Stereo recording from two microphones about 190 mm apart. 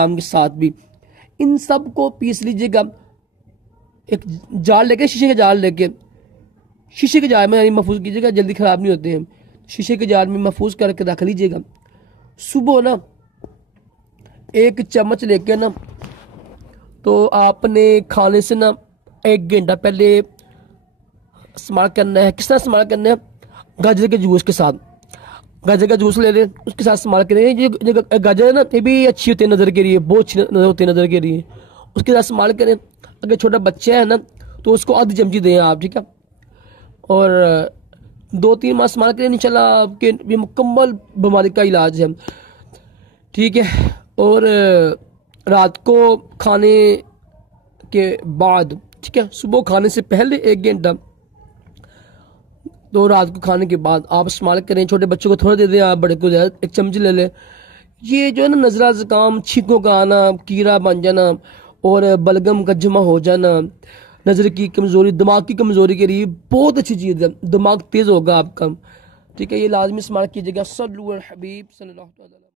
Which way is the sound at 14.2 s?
50° right (ahead or behind).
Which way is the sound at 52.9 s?
60° right (ahead or behind).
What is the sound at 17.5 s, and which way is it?
A man's voice, 55° right (ahead or behind).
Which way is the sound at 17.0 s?
40° right (ahead or behind).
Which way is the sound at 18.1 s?
50° right (ahead or behind).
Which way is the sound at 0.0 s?
55° right (ahead or behind).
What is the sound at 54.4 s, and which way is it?
Speech, 55° right (ahead or behind).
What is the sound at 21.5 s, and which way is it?
Speech, 55° right (ahead or behind).